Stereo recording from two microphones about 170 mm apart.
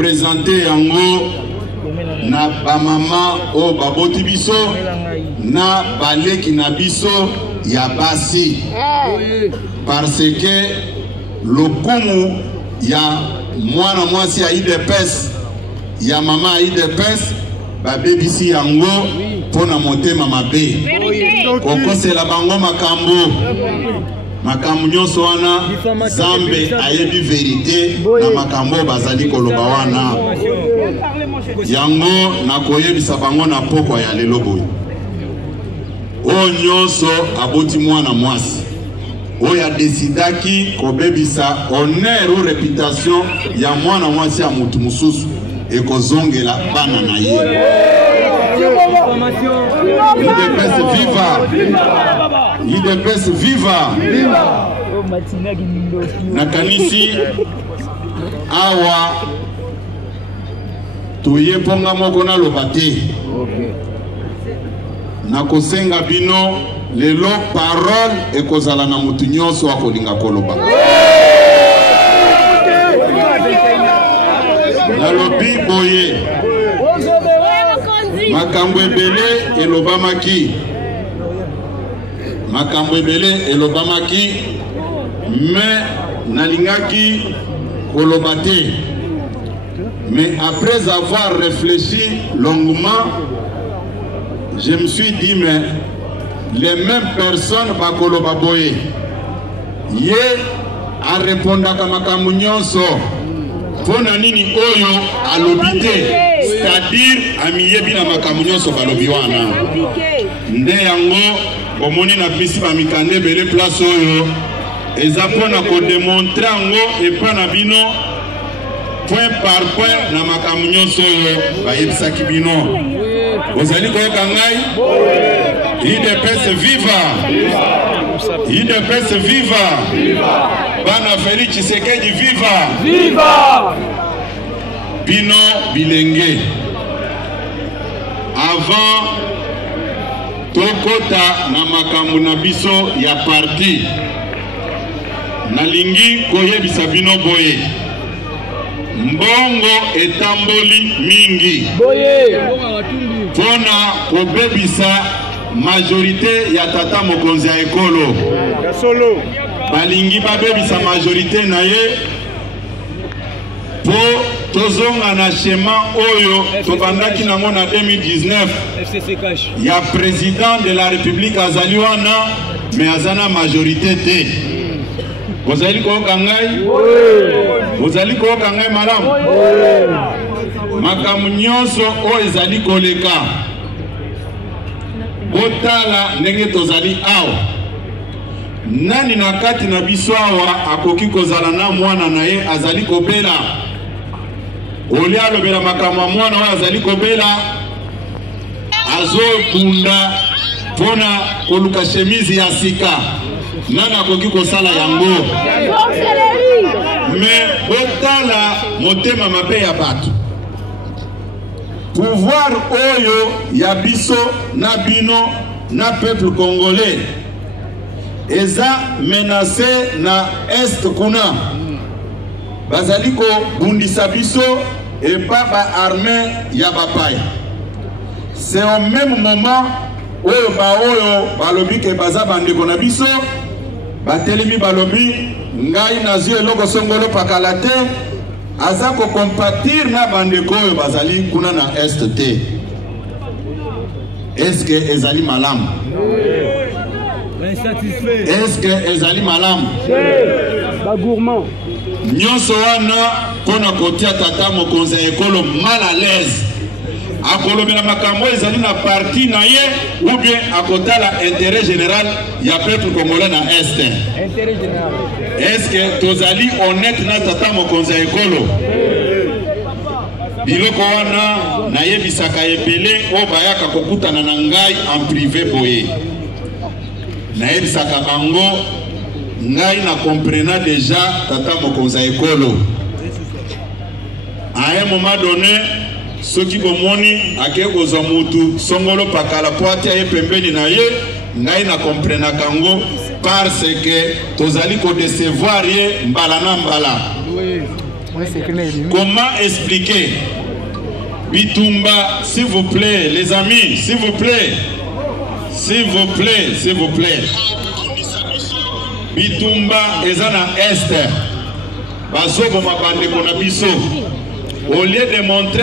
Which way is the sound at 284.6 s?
50° right (ahead or behind).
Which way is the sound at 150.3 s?
55° right (ahead or behind).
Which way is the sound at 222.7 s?
20° right (ahead or behind).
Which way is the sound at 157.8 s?
45° right (ahead or behind).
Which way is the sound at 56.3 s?
30° right (ahead or behind).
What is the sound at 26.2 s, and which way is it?
A man's voice, 25° right (ahead or behind).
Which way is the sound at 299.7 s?
50° right (ahead or behind).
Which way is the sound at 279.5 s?
50° right (ahead or behind).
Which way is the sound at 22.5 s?
20° right (ahead or behind).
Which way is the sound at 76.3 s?
55° left (ahead or behind).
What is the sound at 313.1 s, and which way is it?
A man's voice, 60° right (ahead or behind).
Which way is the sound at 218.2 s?
20° right (ahead or behind).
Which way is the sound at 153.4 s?
50° right (ahead or behind).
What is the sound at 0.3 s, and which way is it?
A man's voice, 25° right (ahead or behind).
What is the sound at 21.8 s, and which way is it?
A man's voice, 25° right (ahead or behind).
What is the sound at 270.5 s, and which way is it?
A man's voice, 55° right (ahead or behind).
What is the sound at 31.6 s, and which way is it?
A man's voice, 25° right (ahead or behind).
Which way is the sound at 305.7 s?
50° right (ahead or behind).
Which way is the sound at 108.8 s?
60° right (ahead or behind).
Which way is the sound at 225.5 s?
20° right (ahead or behind).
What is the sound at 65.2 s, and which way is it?
A man's voice, 25° right (ahead or behind).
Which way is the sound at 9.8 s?
25° right (ahead or behind).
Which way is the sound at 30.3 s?
70° right (ahead or behind).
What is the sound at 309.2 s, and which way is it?
A man's voice, 50° right (ahead or behind).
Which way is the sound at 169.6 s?
50° right (ahead or behind).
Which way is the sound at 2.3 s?
25° right (ahead or behind).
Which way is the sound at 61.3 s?
20° right (ahead or behind).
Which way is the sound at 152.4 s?
90° right.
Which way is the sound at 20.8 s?
60° right (ahead or behind).